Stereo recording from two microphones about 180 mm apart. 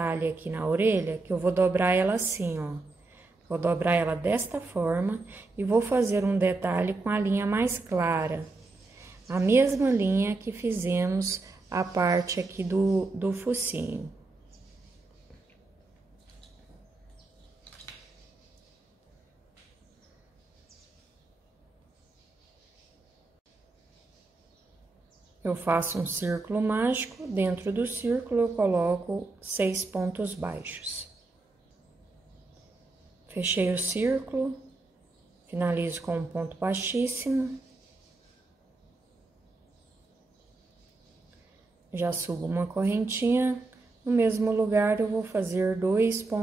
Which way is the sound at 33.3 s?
10° right (ahead or behind).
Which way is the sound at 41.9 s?
10° right (ahead or behind).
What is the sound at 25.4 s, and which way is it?
Speech, 10° right (ahead or behind).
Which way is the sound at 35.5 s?
10° right (ahead or behind).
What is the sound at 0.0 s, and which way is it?
A woman's voice, 10° right (ahead or behind).